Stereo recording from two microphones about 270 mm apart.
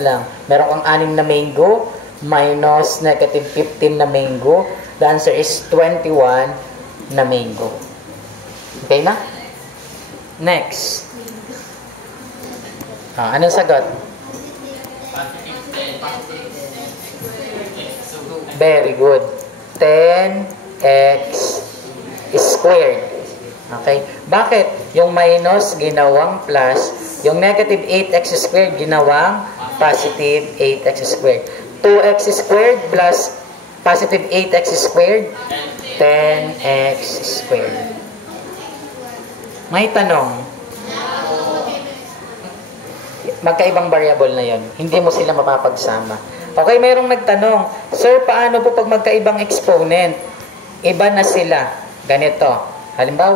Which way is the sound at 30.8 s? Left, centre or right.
Centre.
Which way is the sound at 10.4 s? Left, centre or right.
Centre.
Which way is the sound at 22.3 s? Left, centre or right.
Centre.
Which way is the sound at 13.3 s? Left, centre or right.
Centre.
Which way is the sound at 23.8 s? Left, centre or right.
Centre.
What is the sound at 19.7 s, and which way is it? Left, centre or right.
Speech, centre.